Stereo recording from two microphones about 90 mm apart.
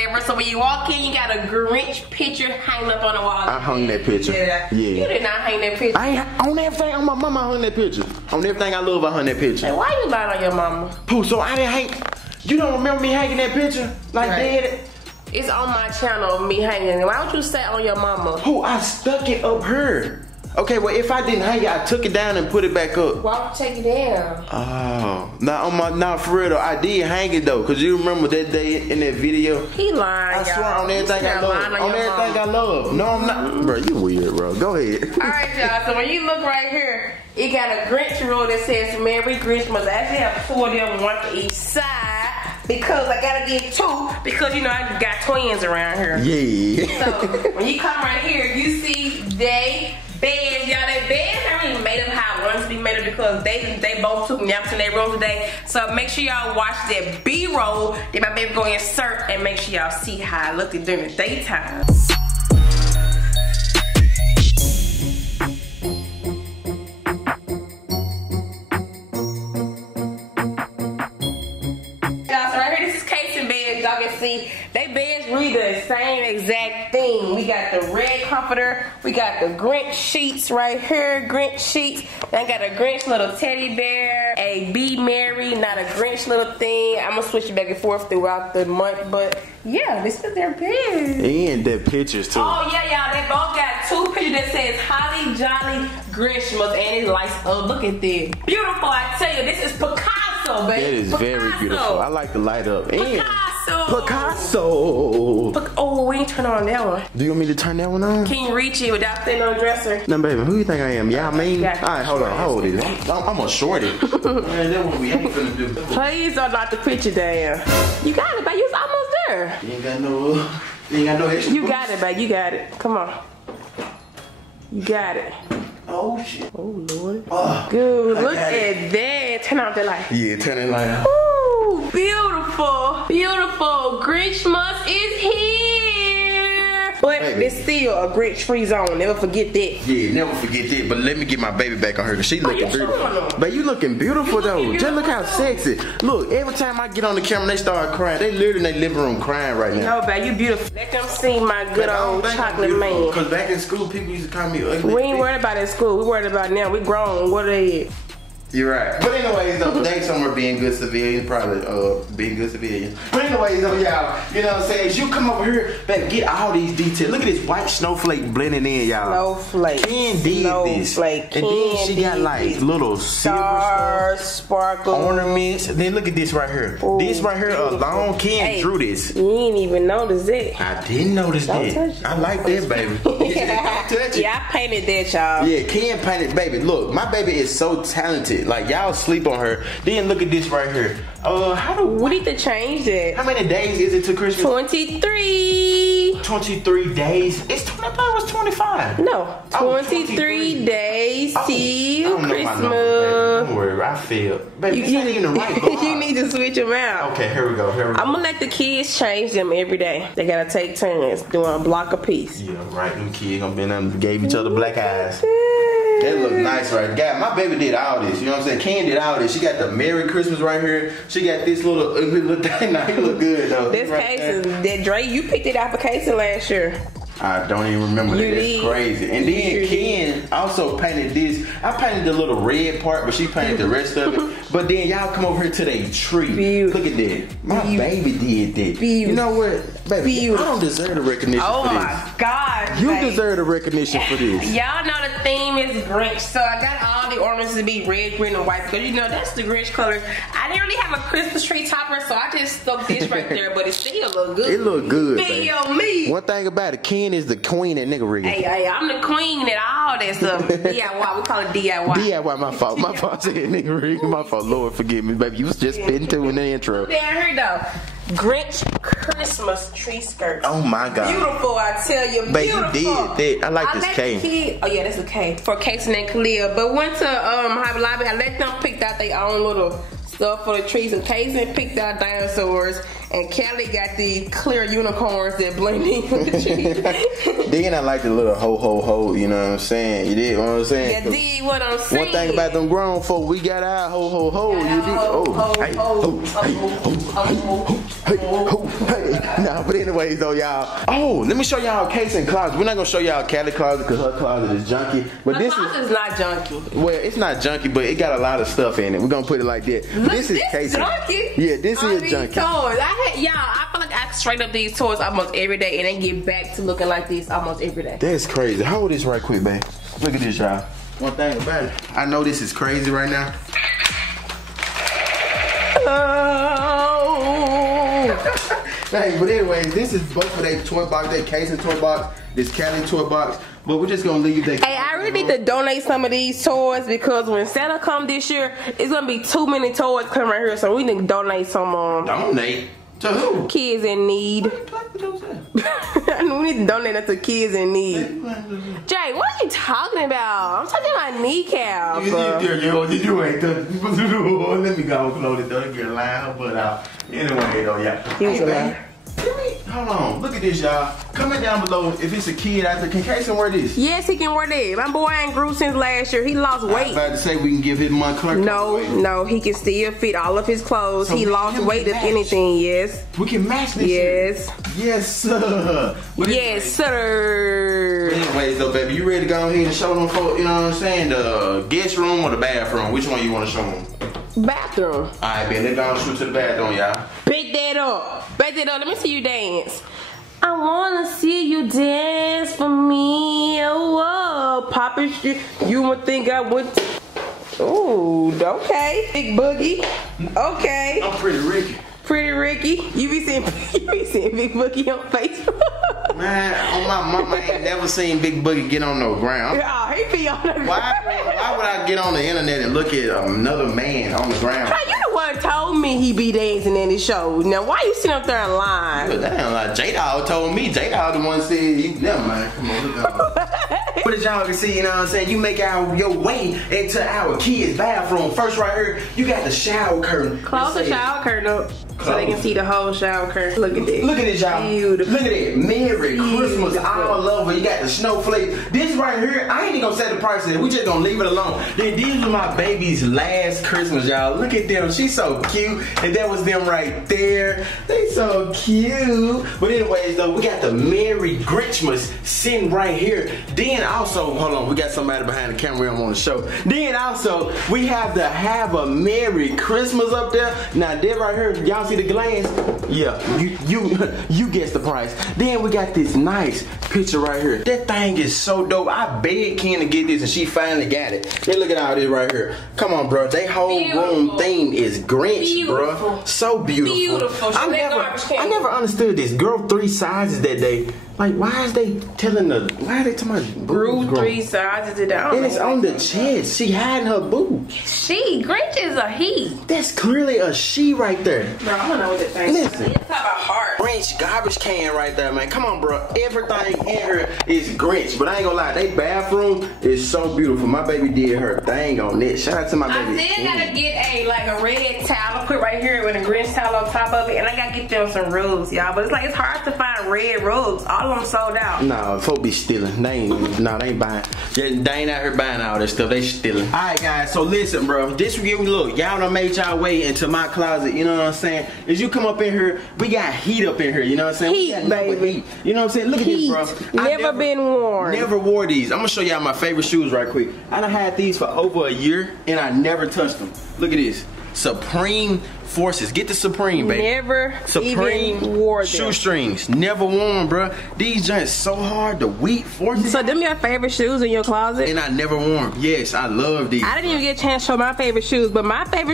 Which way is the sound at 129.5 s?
10° left (ahead or behind).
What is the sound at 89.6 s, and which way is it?
A woman's voice, 25° left (ahead or behind).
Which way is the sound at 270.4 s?
10° right (ahead or behind).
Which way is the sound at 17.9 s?
40° right (ahead or behind).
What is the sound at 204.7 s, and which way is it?
A man's voice, 15° right (ahead or behind).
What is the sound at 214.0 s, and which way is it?
Speech, 60° left (ahead or behind).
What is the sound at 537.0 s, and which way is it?
Speech, centre (ahead or behind).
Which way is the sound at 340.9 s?
10° right (ahead or behind).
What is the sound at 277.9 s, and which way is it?
Speech, 20° right (ahead or behind).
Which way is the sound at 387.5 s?
70° right (ahead or behind).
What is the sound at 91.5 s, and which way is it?
Speech, 55° right (ahead or behind).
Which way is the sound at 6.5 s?
70° right (ahead or behind).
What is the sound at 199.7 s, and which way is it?
A man's voice, 15° right (ahead or behind).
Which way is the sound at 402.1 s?
5° right (ahead or behind).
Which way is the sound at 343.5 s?
20° right (ahead or behind).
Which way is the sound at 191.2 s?
Centre (ahead or behind).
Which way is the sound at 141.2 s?
5° left (ahead or behind).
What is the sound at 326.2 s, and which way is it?
Music, 15° right (ahead or behind).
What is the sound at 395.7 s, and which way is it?
Speech, 10° right (ahead or behind).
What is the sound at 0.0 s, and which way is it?
Speech, 5° left (ahead or behind).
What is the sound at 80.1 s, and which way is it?
A woman's voice, 30° left (ahead or behind).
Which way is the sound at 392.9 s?
75° right (ahead or behind).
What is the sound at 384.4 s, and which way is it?
Speech, 50° right (ahead or behind).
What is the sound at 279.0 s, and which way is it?
Speech, 65° right (ahead or behind).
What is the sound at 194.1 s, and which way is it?
Speech, centre (ahead or behind).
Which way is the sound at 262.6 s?
70° right (ahead or behind).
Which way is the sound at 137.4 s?
Centre (ahead or behind).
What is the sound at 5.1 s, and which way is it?
Speech, centre (ahead or behind).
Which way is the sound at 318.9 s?
45° right (ahead or behind).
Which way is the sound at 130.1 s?
25° left (ahead or behind).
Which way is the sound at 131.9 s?
Centre (ahead or behind).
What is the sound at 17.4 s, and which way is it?
A woman's voice, 55° right (ahead or behind).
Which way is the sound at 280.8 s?
65° right (ahead or behind).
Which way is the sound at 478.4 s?
15° left (ahead or behind).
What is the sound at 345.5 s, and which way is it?
Chuckle, 30° right (ahead or behind).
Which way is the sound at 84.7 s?
45° left (ahead or behind).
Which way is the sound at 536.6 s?
15° right (ahead or behind).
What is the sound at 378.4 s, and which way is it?
Speech, centre (ahead or behind).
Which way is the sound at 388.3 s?
55° right (ahead or behind).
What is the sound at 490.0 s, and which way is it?
Speech, 10° left (ahead or behind).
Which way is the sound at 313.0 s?
50° left (ahead or behind).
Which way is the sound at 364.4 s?
30° left (ahead or behind).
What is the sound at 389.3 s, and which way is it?
A woman's voice, 80° right.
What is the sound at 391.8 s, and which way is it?
A man's voice, 60° right (ahead or behind).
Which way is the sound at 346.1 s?
15° right (ahead or behind).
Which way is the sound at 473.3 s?
Centre (ahead or behind).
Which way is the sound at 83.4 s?
20° left (ahead or behind).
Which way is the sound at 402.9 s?
30° right (ahead or behind).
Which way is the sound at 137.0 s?
10° right (ahead or behind).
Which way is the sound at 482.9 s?
Centre (ahead or behind).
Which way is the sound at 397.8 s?
15° right (ahead or behind).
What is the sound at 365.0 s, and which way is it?
A woman's voice, 15° left (ahead or behind).